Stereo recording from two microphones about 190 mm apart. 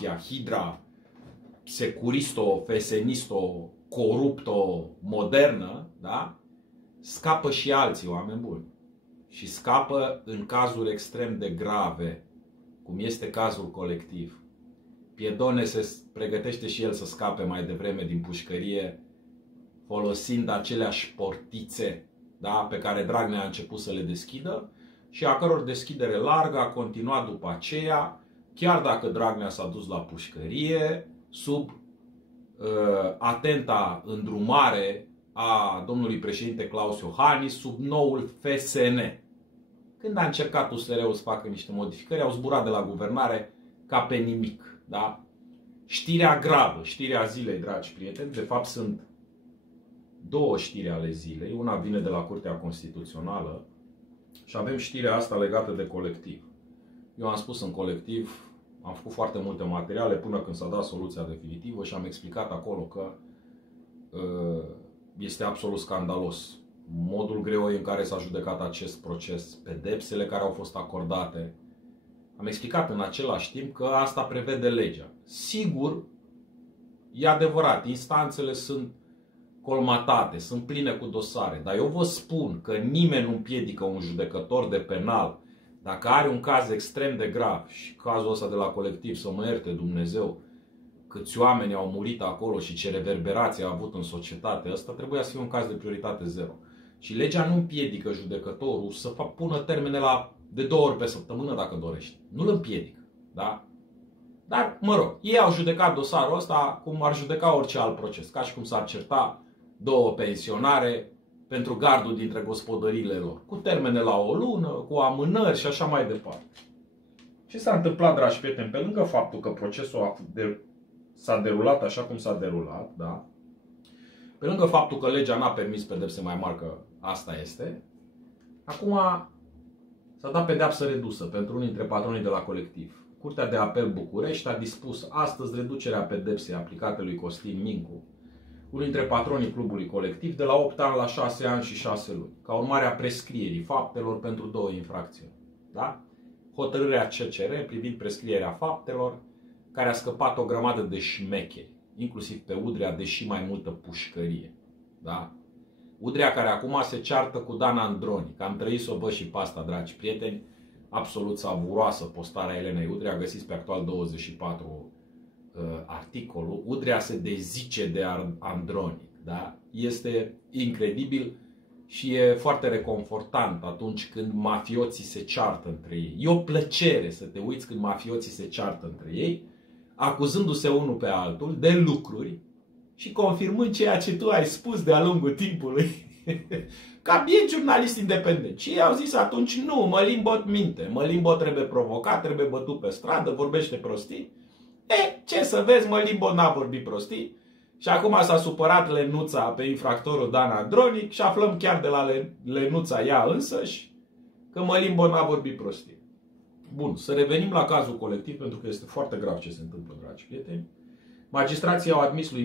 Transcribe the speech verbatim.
hidra securisto, fesenisto, corupto, modernă, da? Scapă și alții, oameni buni. Și scapă în cazuri extrem de grave, cum este cazul colectiv. Piedone se pregătește și el să scape mai devreme din pușcărie, folosind aceleași portițe, da, pe care Dragnea a început să le deschidă și a căror deschidere largă a continuat după aceea, chiar dacă Dragnea s-a dus la pușcărie, sub uh, atenta îndrumare a domnului președinte Claus Iohannis, sub noul F S N. Când a încercat U S R-ul să facă niște modificări, au zburat de la guvernare ca pe nimic. Da? Știrea gravă, știrea zilei, dragi prieteni, de fapt sunt două știri ale zilei. Una vine de la Curtea Constituțională și avem știrea asta legată de colectiv. Eu am spus în colectiv, am făcut foarte multe materiale până când s-a dat soluția definitivă și am explicat acolo că uh, este absolut scandalos modul greoi în care s-a judecat acest proces, pedepsele care au fost acordate. Am explicat în același timp că asta prevede legea. Sigur, e adevărat, instanțele sunt colmatate, sunt pline cu dosare, dar eu vă spun că nimeni nu împiedică un judecător de penal, dacă are un caz extrem de grav, și cazul ăsta de la colectiv, să mă ierte Dumnezeu, câți oameni au murit acolo și ce reverberație a avut în societate, ăsta trebuia să fie un caz de prioritate zero. Și legea nu împiedică judecătorul să pună termene la de două ori pe săptămână dacă dorește. Nu îl împiedică. Da? Dar, mă rog, ei au judecat dosarul ăsta cum ar judeca orice alt proces. Ca și cum s-ar certa două pensionare pentru gardul dintre gospodăriile lor. Cu termene la o lună, cu amânări și așa mai departe. Ce s-a întâmplat, dragi prieteni, pe lângă faptul că procesul s-a derulat așa cum s-a derulat, da? Pe lângă faptul că legea n-a permis pedepse mai mari, că asta este, acum s-a dat pedeapsă redusă pentru unii dintre patronii de la colectiv. Curtea de Apel București a dispus astăzi reducerea pedepsei aplicate lui Costin Mincu, unul dintre patronii clubului colectiv, de la opt ani la șase ani și șase luni, ca urmare a prescrierii faptelor pentru două infracțiuni. Da? Hotărârea C C R privind prescrierea faptelor, care a scăpat o grămadă de șmecheri, inclusiv pe Udrea, deși mai multă pușcărie. Da? Udrea care acum se ceartă cu Dan Androni, că am trăit-o, bă, și pe asta, dragi prieteni, absolut savuroasă postarea Elenei Udrea, găsiți pe Actual douăzeci și patru uh, articolul. Udrea se dezice de Androni. Da? Este incredibil și e foarte reconfortant atunci când mafioții se ceartă între ei. E o plăcere să te uiți când mafioții se ceartă între ei, acuzându-se unul pe altul de lucruri și confirmând ceea ce tu ai spus de-a lungul timpului. Ca bine jurnalist independent. Și ei au zis atunci, nu, Mălimbot minte. Mălimbot trebuie provocat, trebuie bătut pe stradă, vorbește prostii. E, ce să vezi, Mălimbot n-a vorbit prostii. Și acum s-a supărat Lenuța pe infractorul Dan Andronic și aflăm chiar de la Lenuța ea însăși că Mălimbot n-a vorbit prostii. Bun, să revenim la cazul colectiv, pentru că este foarte grav ce se întâmplă, dragi prieteni. Magistrații au admis lui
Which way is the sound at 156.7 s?
25° left (ahead or behind).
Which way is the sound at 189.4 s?
25° left (ahead or behind).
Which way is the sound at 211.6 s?
15° left (ahead or behind).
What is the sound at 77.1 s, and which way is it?
Speech, 20° left (ahead or behind).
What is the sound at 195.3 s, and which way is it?
A man's voice, 25° left (ahead or behind).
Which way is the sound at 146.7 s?
20° left (ahead or behind).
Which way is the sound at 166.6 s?
25° left (ahead or behind).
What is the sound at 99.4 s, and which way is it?
A man's voice, 20° left (ahead or behind).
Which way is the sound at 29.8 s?
25° left (ahead or behind).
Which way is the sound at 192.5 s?
20° left (ahead or behind).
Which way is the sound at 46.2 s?
25° left (ahead or behind).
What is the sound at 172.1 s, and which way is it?
Speech, 20° left (ahead or behind).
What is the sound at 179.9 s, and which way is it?
Speech, 20° left (ahead or behind).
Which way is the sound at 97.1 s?
25° left (ahead or behind).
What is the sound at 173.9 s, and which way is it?
Speech, 20° left (ahead or behind).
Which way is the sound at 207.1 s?
25° left (ahead or behind).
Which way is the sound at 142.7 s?
20° left (ahead or behind).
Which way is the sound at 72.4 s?
20° left (ahead or behind).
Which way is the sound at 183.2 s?
25° left (ahead or behind).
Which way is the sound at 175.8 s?
25° left (ahead or behind).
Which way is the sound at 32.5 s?
25° left (ahead or behind).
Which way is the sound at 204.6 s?
20° left (ahead or behind).